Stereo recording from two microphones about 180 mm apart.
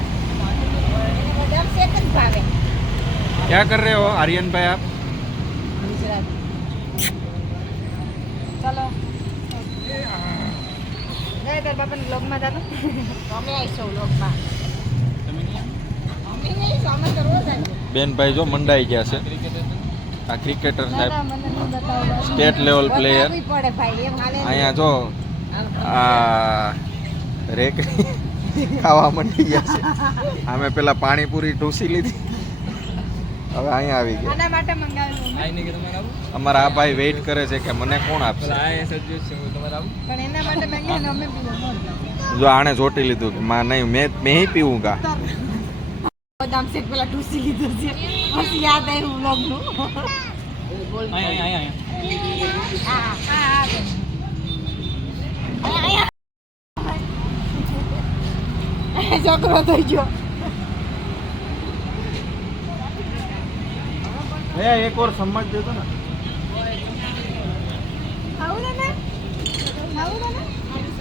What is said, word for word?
क्या कर रहे हो आर्यन भाई आप? चलो गए तर बापा व्लॉग में जानो અમે આઈছো વ્લોગ માં તમે નહીં અમે નહીં સામે કરવો જાય બેન ભાઈ જો મંડાઈ ગયા છે આ ક્રિકેટર સાહેબ સ્ટેટ લેવલ પ્લેયર અહીંયા જો આ રેક ખાવા મંડી ગયા છે અમે પેલા પાણીપુરી ઢૂસી લીધી હવે અહીંયા આવી ગયા આના માટે મંગાવ્યું આઈને કે તમારે આવું અમારા આ ભાઈ વેઇટ કરે છે કે મને કોણ આપશે આ સજ્જો છે તમારે આવું પણ એના માટે મંગાવ્યું અમે પીવું જો આણે જોટી લીધું કે માં નહીં મેં મેં ही પીવુંગા બદામ શેક પેલા ઢૂસી લીધું છે પછી યાદ આવ્યું વ્લોગ નું બોલ આયા આયા આયા હા હા આયા છોકરો થઈ ગયો भैया एक और सम्मत दे दो ना खाऊ ना मैं खाऊ ना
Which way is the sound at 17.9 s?
30° left (ahead or behind).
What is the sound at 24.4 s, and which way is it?
Speech, 25° left (ahead or behind).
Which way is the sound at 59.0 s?
35° right (ahead or behind).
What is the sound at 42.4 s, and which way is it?
Speech, 10° left (ahead or behind).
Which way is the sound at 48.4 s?
5° right (ahead or behind).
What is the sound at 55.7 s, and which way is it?
Speech, centre (ahead or behind).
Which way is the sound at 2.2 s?
55° right (ahead or behind).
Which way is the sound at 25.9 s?
10° left (ahead or behind).